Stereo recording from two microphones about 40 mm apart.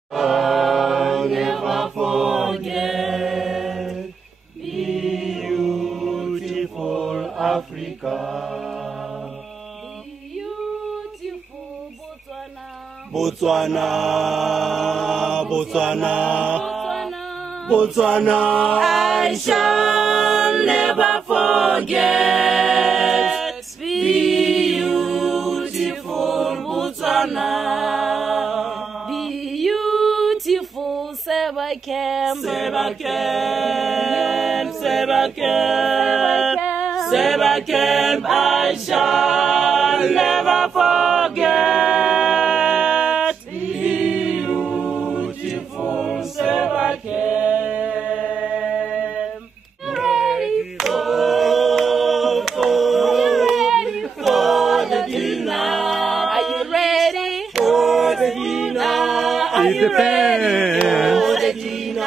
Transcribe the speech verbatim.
I'll never forget beautiful Africa, beautiful Botswana, Botswana, Botswana, Botswana. I shall never forget beautiful Botswana. Sebakem, Sebakem, Sebakem, Sebakem, I shall never forget beautiful Sebakem. Ready for, ready for the dinner? Are you ready for the dinner? Are you ready?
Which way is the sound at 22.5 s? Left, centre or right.
Centre.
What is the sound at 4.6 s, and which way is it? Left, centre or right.
Choir, centre.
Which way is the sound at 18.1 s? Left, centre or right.
Left.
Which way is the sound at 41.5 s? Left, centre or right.
Centre.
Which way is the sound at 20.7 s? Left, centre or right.
Centre.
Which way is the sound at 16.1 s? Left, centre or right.
Right.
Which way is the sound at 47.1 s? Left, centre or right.
Right.